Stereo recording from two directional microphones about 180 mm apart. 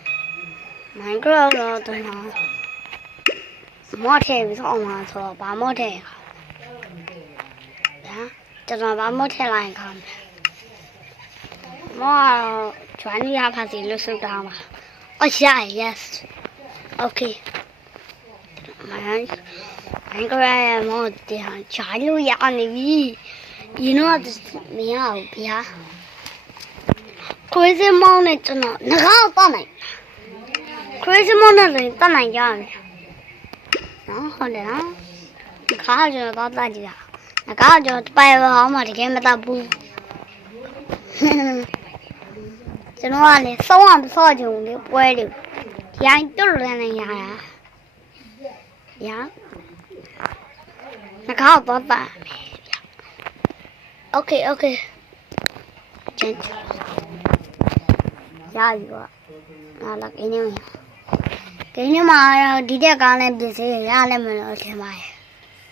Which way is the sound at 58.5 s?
10° left (ahead or behind).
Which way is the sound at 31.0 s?
10° left (ahead or behind).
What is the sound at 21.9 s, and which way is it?
A woman's voice, 5° left (ahead or behind).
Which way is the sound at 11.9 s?
10° left (ahead or behind).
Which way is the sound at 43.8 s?
10° left (ahead or behind).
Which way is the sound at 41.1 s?
15° left (ahead or behind).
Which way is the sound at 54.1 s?
5° right (ahead or behind).